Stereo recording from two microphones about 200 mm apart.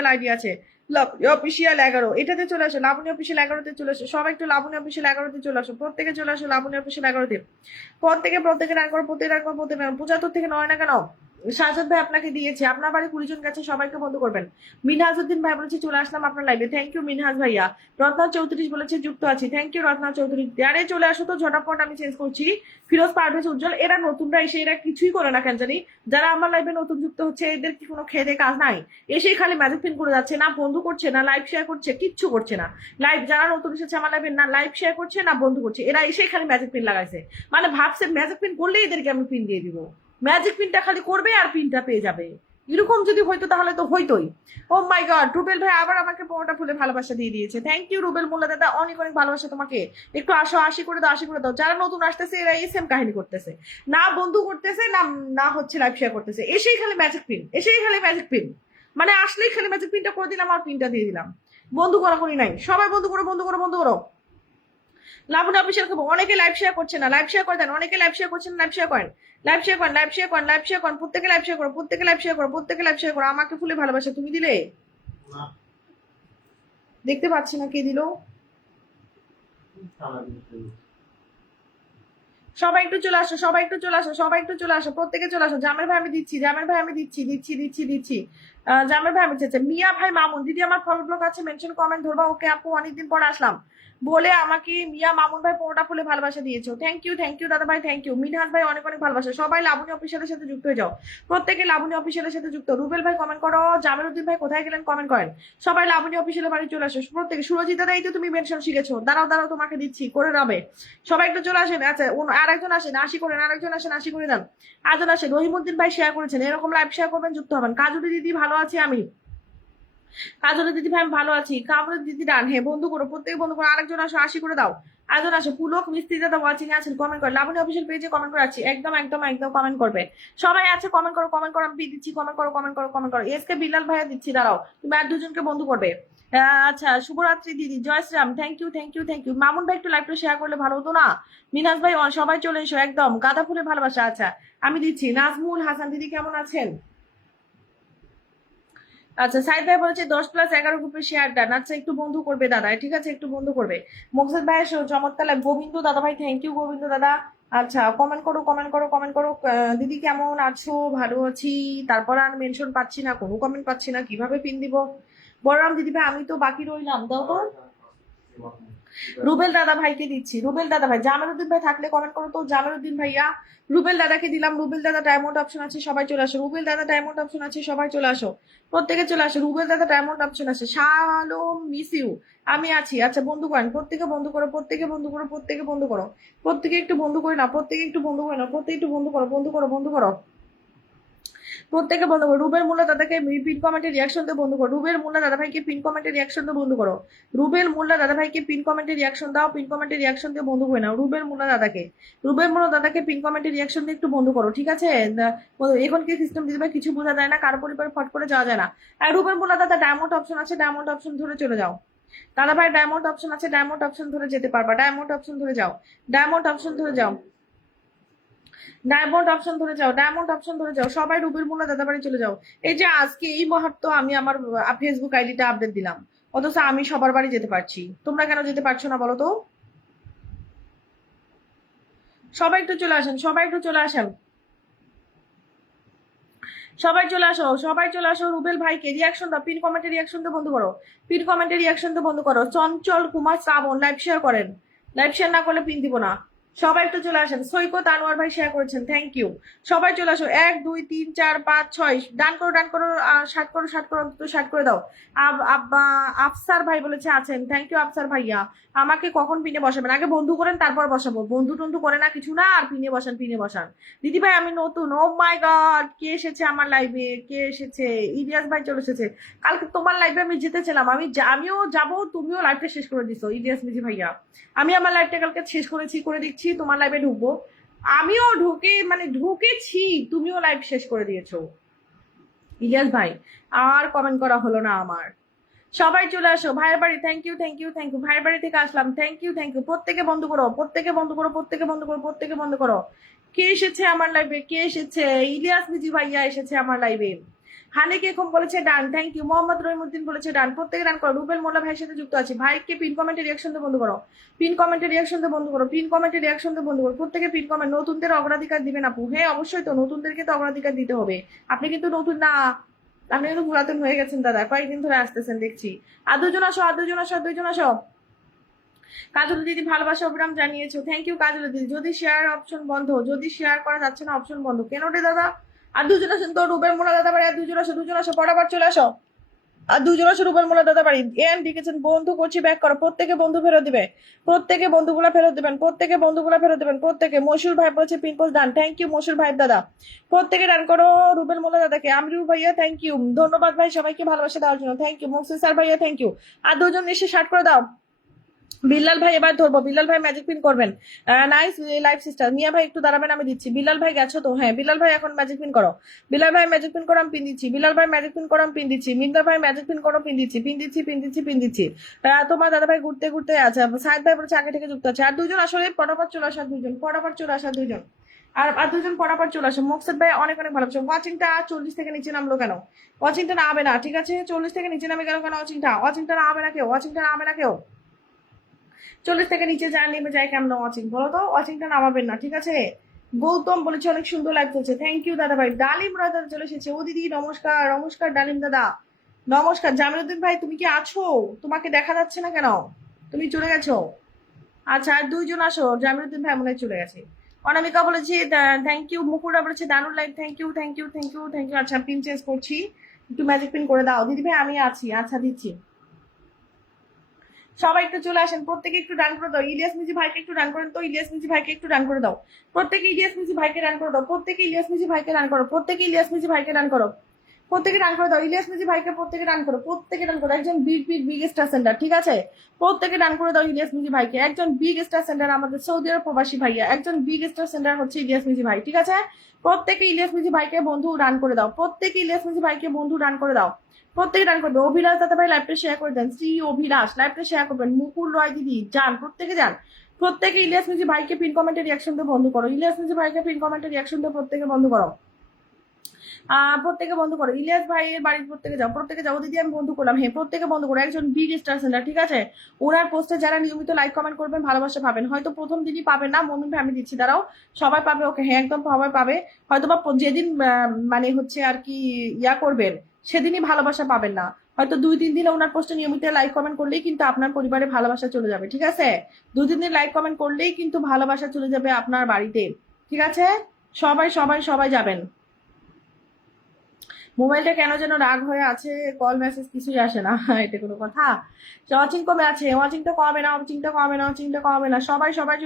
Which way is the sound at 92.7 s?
10° right (ahead or behind).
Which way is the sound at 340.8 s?
30° right (ahead or behind).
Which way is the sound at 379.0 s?
15° right (ahead or behind).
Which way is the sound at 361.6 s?
15° right (ahead or behind).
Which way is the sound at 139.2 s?
10° right (ahead or behind).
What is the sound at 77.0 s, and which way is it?
A woman's voice, 10° right (ahead or behind).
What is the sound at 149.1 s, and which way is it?
A woman's voice, 10° right (ahead or behind).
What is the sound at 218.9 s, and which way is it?
A woman's voice, 10° right (ahead or behind).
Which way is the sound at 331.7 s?
20° right (ahead or behind).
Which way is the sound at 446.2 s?
15° right (ahead or behind).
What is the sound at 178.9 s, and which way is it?
A woman's voice, 10° right (ahead or behind).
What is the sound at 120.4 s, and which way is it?
A woman's voice, 5° right (ahead or behind).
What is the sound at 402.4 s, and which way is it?
Speech, 50° left (ahead or behind).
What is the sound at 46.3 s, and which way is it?
A woman's voice, 15° right (ahead or behind).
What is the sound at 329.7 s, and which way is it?
A woman's voice, centre (ahead or behind).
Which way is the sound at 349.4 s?
15° right (ahead or behind).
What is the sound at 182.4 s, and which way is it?
A woman's voice, 10° right (ahead or behind).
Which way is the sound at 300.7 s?
15° right (ahead or behind).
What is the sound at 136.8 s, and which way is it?
A woman's voice, centre (ahead or behind).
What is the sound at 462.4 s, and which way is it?
A woman's voice, 10° right (ahead or behind).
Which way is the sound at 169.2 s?
10° right (ahead or behind).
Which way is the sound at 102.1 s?
10° right (ahead or behind).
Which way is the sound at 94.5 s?
85° right.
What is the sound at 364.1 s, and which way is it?
A woman's voice, 15° right (ahead or behind).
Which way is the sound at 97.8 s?
10° right (ahead or behind).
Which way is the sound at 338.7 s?
15° right (ahead or behind).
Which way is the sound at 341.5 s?
15° right (ahead or behind).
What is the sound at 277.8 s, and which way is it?
A woman's voice, 15° right (ahead or behind).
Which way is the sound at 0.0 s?
10° right (ahead or behind).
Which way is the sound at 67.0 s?
10° right (ahead or behind).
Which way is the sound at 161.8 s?
10° right (ahead or behind).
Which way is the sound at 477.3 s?
15° right (ahead or behind).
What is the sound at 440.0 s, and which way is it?
A woman's voice, 10° right (ahead or behind).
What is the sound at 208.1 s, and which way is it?
A woman's voice, 15° right (ahead or behind).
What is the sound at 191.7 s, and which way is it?
A woman's voice, 5° right (ahead or behind).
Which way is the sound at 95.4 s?
15° right (ahead or behind).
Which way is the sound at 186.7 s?
10° right (ahead or behind).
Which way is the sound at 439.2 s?
15° right (ahead or behind).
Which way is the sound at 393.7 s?
10° right (ahead or behind).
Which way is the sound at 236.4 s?
10° right (ahead or behind).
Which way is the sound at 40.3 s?
10° right (ahead or behind).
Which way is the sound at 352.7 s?
20° right (ahead or behind).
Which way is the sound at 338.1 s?
30° right (ahead or behind).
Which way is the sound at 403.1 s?
10° right (ahead or behind).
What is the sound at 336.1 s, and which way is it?
A woman's voice, 20° right (ahead or behind).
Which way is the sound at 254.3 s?
10° right (ahead or behind).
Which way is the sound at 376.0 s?
10° right (ahead or behind).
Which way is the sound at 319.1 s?
10° right (ahead or behind).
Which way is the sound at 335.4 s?
30° right (ahead or behind).